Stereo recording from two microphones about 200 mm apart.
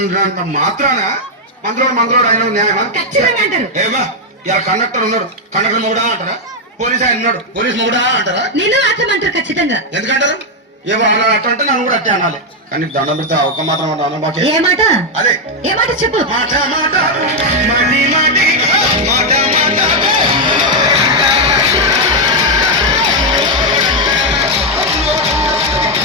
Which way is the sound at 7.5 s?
70° right (ahead or behind).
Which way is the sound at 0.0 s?
40° right (ahead or behind).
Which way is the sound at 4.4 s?
35° right (ahead or behind).